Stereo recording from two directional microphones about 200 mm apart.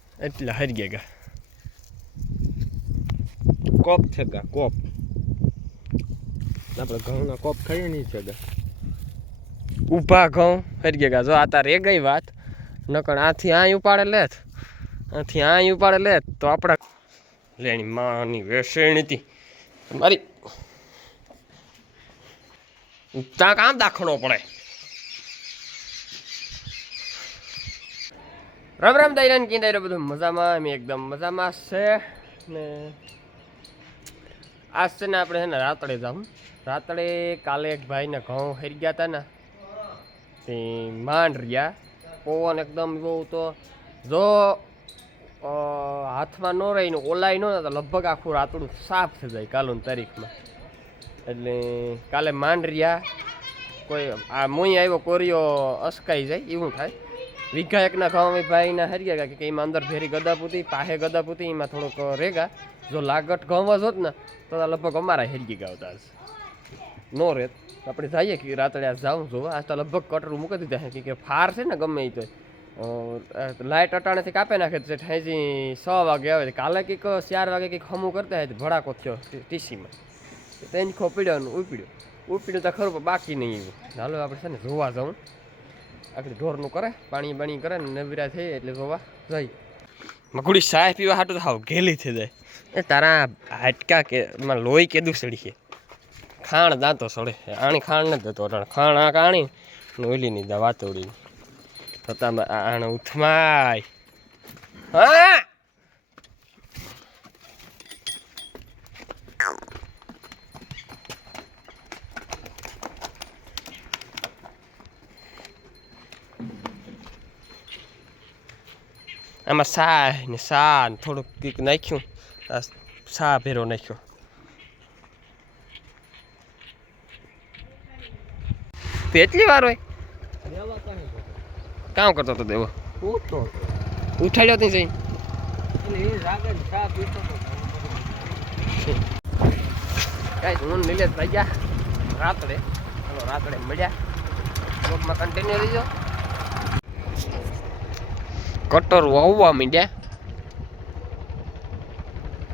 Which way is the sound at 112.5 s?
35° right (ahead or behind).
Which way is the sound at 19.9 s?
25° right (ahead or behind).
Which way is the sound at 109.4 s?
15° right (ahead or behind).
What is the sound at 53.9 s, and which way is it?
Speech, 5° right (ahead or behind).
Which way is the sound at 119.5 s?
5° right (ahead or behind).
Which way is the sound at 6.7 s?
15° left (ahead or behind).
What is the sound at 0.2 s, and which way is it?
Speech, 5° right (ahead or behind).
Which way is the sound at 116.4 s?
60° right (ahead or behind).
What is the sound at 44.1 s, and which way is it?
Speech, 5° right (ahead or behind).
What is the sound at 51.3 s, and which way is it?
Speech, 10° right (ahead or behind).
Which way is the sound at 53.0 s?
45° left (ahead or behind).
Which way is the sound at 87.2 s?
5° right (ahead or behind).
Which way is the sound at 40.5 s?
5° right (ahead or behind).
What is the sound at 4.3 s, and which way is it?
Speech, 40° left (ahead or behind).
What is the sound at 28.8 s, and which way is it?
A man's voice, 5° right (ahead or behind).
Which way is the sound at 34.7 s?
Centre (ahead or behind).